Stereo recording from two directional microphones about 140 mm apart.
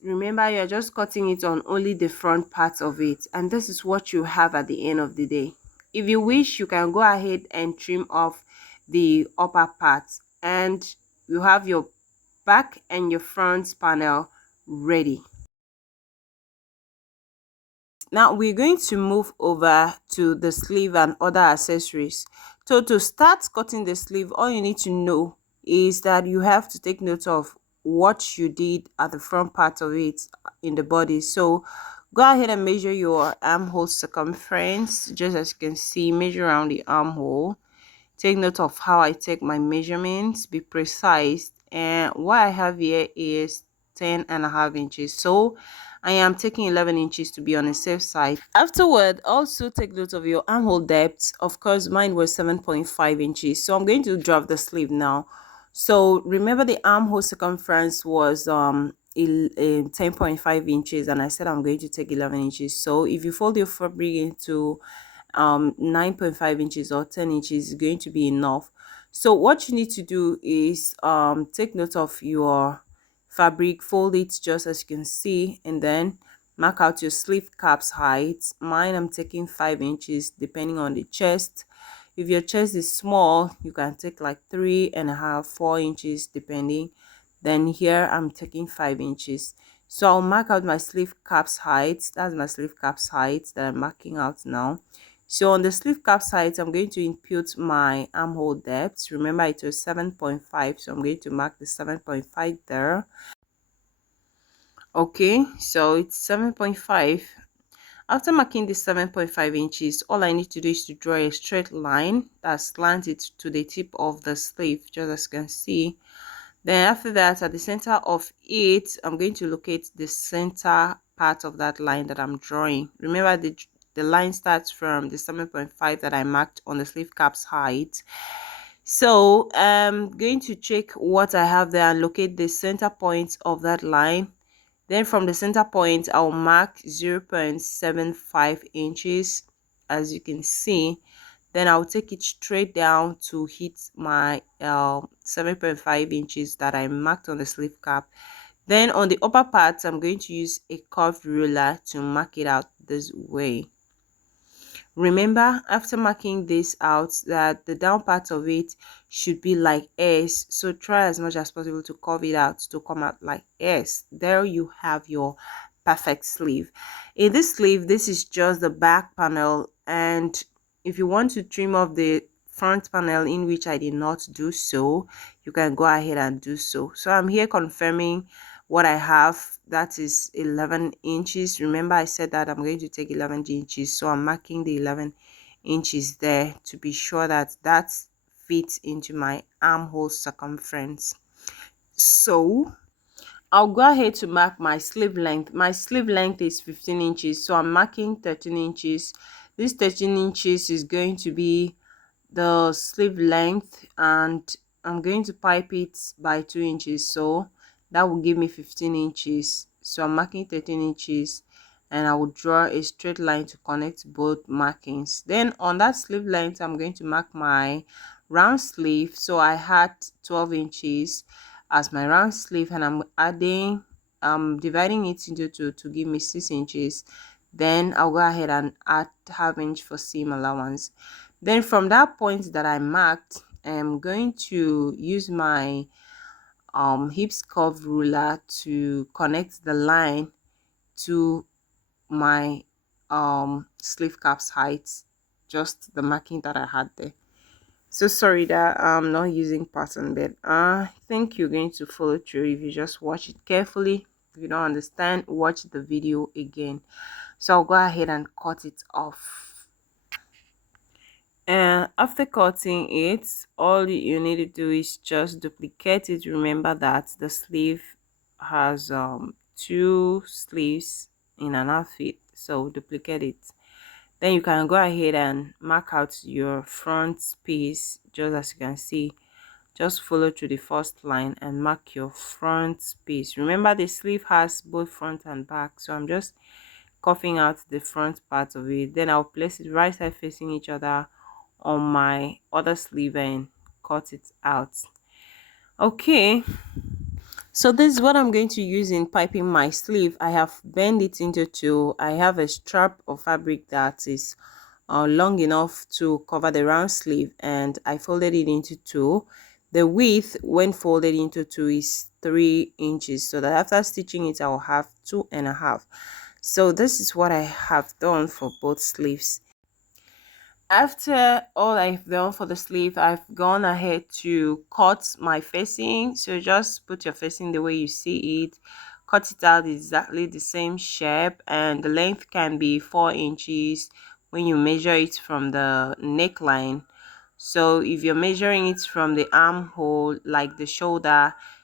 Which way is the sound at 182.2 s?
25° left (ahead or behind).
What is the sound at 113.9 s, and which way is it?
Speech, 25° left (ahead or behind).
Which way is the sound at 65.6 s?
25° left (ahead or behind).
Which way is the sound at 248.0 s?
20° left (ahead or behind).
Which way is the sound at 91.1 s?
35° left (ahead or behind).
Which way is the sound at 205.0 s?
20° left (ahead or behind).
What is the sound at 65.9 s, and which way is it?
Speech, 35° left (ahead or behind).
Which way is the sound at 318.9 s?
30° left (ahead or behind).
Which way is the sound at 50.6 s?
40° left (ahead or behind).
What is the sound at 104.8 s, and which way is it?
Speech, 25° left (ahead or behind).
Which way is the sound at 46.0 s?
20° left (ahead or behind).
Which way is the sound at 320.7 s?
25° left (ahead or behind).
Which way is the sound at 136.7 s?
20° left (ahead or behind).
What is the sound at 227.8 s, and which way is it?
Speech, 25° left (ahead or behind).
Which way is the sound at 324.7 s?
25° left (ahead or behind).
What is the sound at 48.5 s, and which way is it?
Speech, 70° left (ahead or behind).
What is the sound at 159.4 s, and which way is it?
Speech, 30° left (ahead or behind).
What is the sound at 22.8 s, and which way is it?
Speech, 30° left (ahead or behind).